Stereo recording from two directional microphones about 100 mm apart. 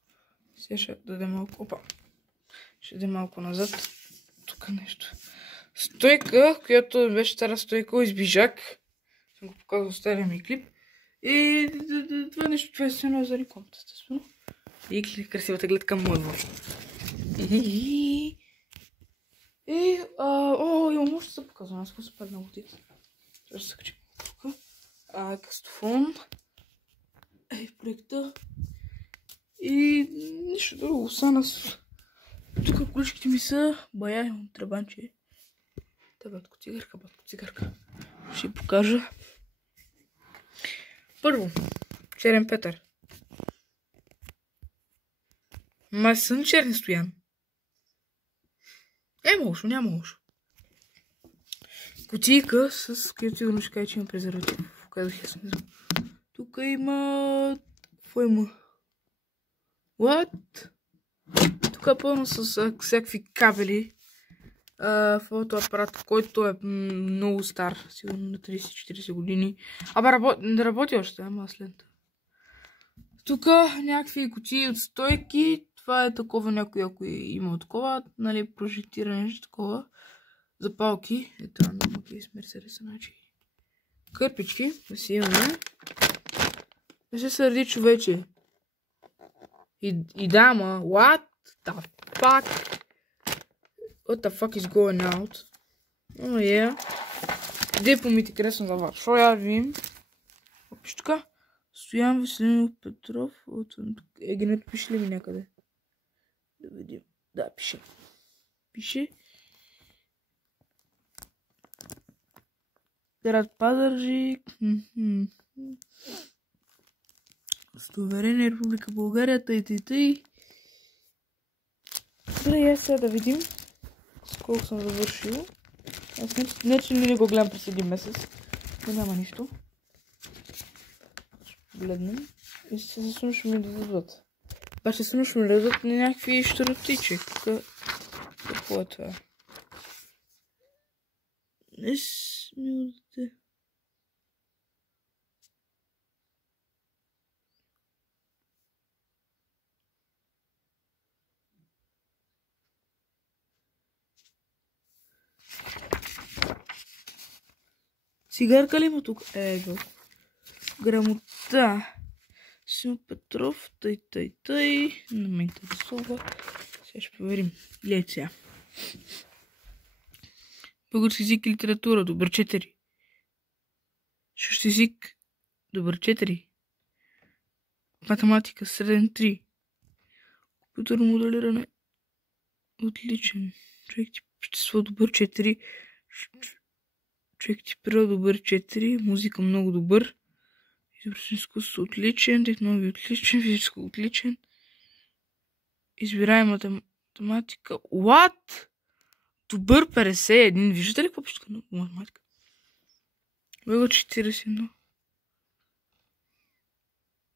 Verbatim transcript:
Сега ще дадем малко, опа, ще дадем малко назад. Тук нещо. Стойка, която беше стара стойка, избижак. Съм го показал в стария ми клип. И това нещо, това е свено за рекламата, естествено. И красивата гледка мъдва. И, и, а, о, имам още се показвам, аз какво се падна готица. Ще се качим тук. А, кастофон. Ей, проекта. И нищо друго, са тук количките ми са, бая имам трабанче. Та батко цигарка, батко цигарка. Ще покажа. Първо, черен Петър. Ма съм черен Стоян. Няма лошо, няма лошо. Кутийка, с която сигурно ще кажа, че има презерватив. Казах ясно. Тук има... Какво има? What? Тук е пълно с всякакви кабели. Uh, фотоапарат, който е много стар, сигурно на трийсет-четирийсет години. Абе, работ... не работи още, ама след. Тук някакви кутии от стойки. Това е такова, някой, ако има такова, нали, прожектиране, нещо такова. Запалки. Ето, на маки с Мерседеса, значи. Кърпички, да си имаме. Не се сърди, човече. И, и дама, what the fuck? What the fuck is going out? Oh yeah. Къде помити кресна за вас? Шо я вим? Пише така. Стоян Веселинов Петров. Егенето пише ли ми някъде? Да видим. Да, пише. Пише. Град Пазарджик. Удостоверение Република България. Тъй, тъй, тъй. Добре, я сега да видим сколко съм завършил. Аз не, не че ли не го гледам през един месец. Но няма нищо. Гледнем. И се засунеш ми да дадат. Баше засунеш ми да дадат на някакви щуротичи. Какво е това? Не смилате. Цигарка ли има тук? Его. Грамота. Сим Петров. Тъй, тъй, тъй. Не ме интересува. Сега ще проверим. Лейция. Български език и литература. Добър четири. Чужд език. Добър четири. Математика. Среден три. Компютърно моделиране. Отличен. Човек ти общество. Добър четири. Човек ти природа добър четири, музика много добър, изобразително изкуство отличен, технология отличен, физическо отличен, избираем математика. What? Добър петдесет и един. Виждате ли какво пише на математика? Много четирийсет и едно.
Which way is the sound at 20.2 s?
20° right (ahead or behind).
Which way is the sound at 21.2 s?
40° right (ahead or behind).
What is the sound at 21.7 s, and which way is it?
Speech, 15° right (ahead or behind).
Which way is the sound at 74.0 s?
30° left (ahead or behind).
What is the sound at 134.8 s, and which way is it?
Speech, 30° left (ahead or behind).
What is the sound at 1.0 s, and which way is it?
Speech, 5° left (ahead or behind).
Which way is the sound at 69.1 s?
10° left (ahead or behind).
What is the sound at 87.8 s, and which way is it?
Speech, 25° left (ahead or behind).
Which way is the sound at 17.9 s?
5° right (ahead or behind).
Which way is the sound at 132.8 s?
90° left.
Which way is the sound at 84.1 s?
35° left (ahead or behind).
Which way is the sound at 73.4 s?
65° left (ahead or behind).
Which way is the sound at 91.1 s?
Centre (ahead or behind).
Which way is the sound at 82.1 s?
25° left (ahead or behind).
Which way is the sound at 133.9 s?
45° left (ahead or behind).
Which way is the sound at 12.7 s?
20° right (ahead or behind).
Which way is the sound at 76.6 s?
30° left (ahead or behind).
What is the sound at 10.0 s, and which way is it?
Speech, 5° right (ahead or behind).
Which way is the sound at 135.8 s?
50° left (ahead or behind).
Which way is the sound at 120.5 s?
40° right (ahead or behind).